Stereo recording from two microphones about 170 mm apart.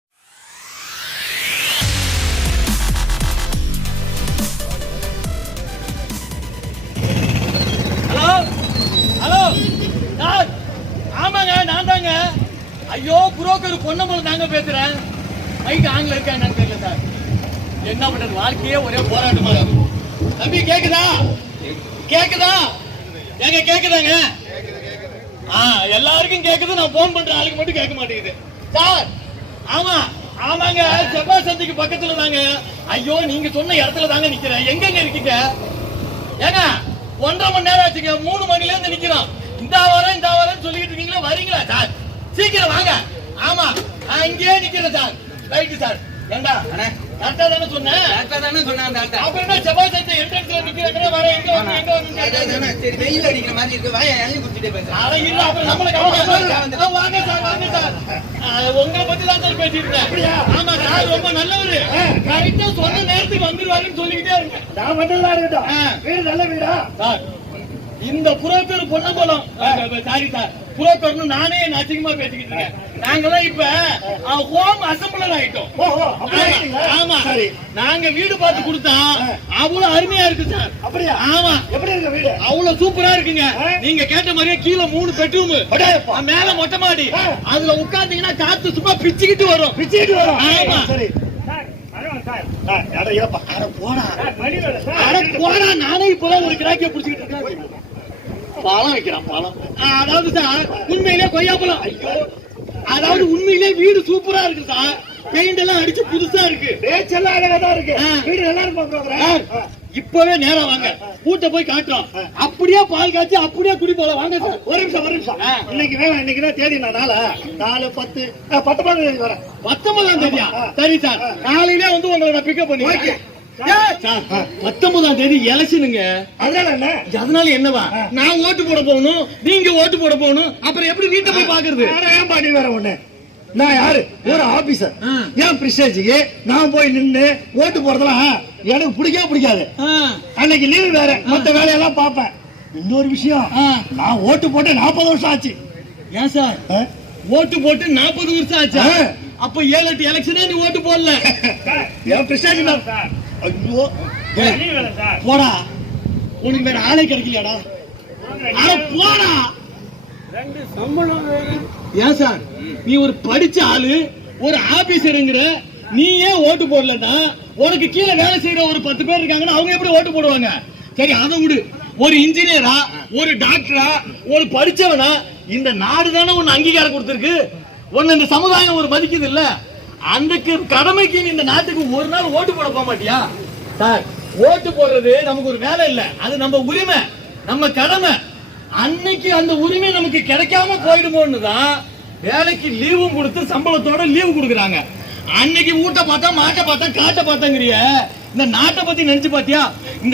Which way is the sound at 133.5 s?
85° left.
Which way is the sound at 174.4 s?
45° left (ahead or behind).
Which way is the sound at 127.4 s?
90° left.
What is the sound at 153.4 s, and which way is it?
A man's voice, 55° left (ahead or behind).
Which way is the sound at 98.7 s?
60° left (ahead or behind).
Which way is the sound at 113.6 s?
35° left (ahead or behind).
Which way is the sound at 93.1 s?
50° left (ahead or behind).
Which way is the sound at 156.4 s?
55° left (ahead or behind).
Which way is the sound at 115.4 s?
55° left (ahead or behind).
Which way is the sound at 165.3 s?
45° left (ahead or behind).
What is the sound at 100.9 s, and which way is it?
A man's voice, 55° left (ahead or behind).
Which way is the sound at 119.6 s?
50° left (ahead or behind).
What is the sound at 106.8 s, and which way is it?
A man's voice, 80° left.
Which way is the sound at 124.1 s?
50° left (ahead or behind).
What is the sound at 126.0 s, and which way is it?
A man's voice, 65° left (ahead or behind).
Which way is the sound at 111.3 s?
55° left (ahead or behind).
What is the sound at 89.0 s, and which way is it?
A man's voice, 65° left (ahead or behind).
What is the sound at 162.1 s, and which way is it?
A man's voice, 70° left (ahead or behind).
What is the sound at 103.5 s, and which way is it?
A man's voice, 60° left (ahead or behind).